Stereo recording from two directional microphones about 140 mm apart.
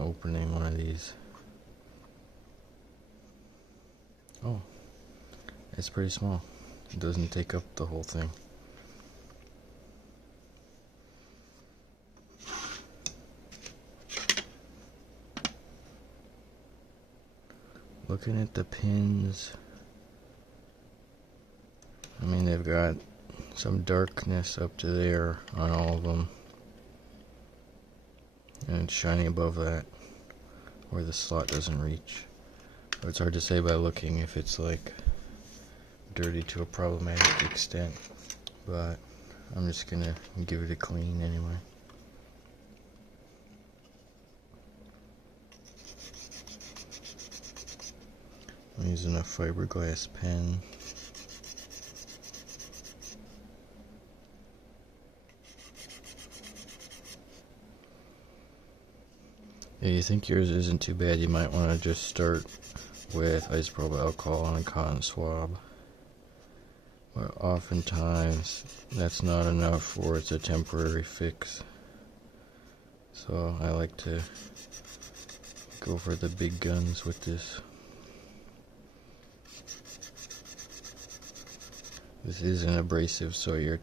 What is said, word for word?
opening one of these. Oh, it's pretty small. It doesn't take up the whole thing. Looking at the pins, I mean, they've got some darkness up to there on all of them, and it's shiny above that where the slot doesn't reach. But it's hard to say by looking if it's like dirty to a problematic extent, but I'm just gonna give it a clean anyway. I'm using a fiberglass pen. Yeah, you think yours isn't too bad, you might want to just start with isopropyl alcohol on a cotton swab. But oftentimes that's not enough, or it's a temporary fix. So I like to go for the big guns with this. This is an abrasive, so your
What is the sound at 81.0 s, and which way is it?
Rub, 10° right (ahead or behind).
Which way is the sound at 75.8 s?
35° right (ahead or behind).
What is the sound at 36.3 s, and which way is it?
Speech, 30° right (ahead or behind).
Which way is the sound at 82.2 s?
35° right (ahead or behind).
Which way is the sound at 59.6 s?
40° right (ahead or behind).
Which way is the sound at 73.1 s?
35° right (ahead or behind).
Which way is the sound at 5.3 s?
30° right (ahead or behind).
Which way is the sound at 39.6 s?
25° right (ahead or behind).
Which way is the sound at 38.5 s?
25° right (ahead or behind).